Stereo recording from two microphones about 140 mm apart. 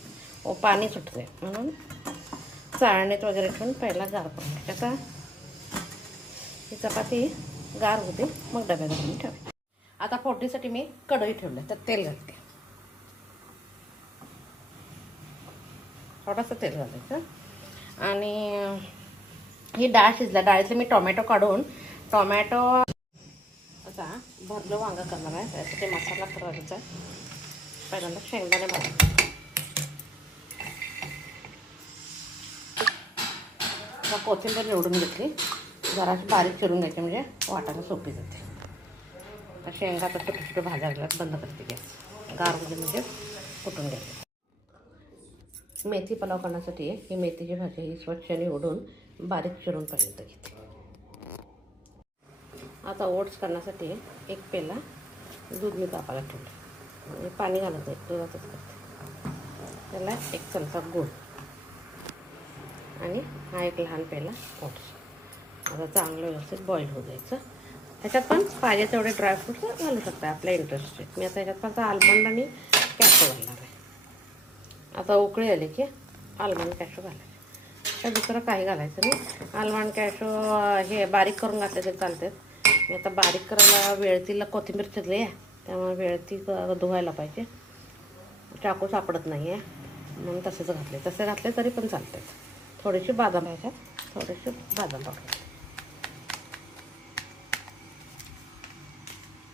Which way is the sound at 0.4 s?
10° right (ahead or behind).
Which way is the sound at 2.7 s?
10° right (ahead or behind).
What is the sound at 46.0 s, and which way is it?
Speech, 10° right (ahead or behind).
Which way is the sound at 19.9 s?
10° right (ahead or behind).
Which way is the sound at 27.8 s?
Centre (ahead or behind).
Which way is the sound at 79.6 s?
5° right (ahead or behind).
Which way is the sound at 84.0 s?
5° left (ahead or behind).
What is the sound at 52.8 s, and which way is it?
Speech, 15° right (ahead or behind).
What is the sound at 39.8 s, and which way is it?
A woman's voice, 25° right (ahead or behind).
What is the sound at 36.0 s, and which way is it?
Speech, 20° right (ahead or behind).